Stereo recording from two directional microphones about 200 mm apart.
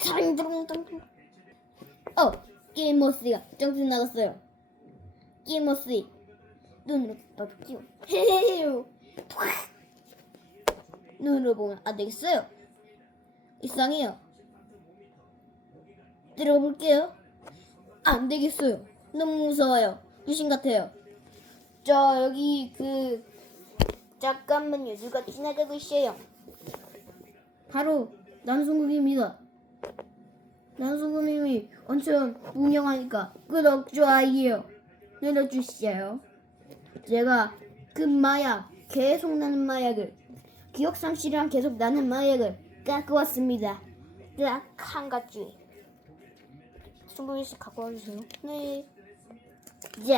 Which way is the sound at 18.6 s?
25° left (ahead or behind).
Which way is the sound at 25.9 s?
5° right (ahead or behind).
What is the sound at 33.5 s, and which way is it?
A woman's voice, 20° right (ahead or behind).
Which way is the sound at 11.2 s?
25° left (ahead or behind).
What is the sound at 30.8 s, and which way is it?
Speech, 20° right (ahead or behind).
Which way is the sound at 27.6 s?
20° right (ahead or behind).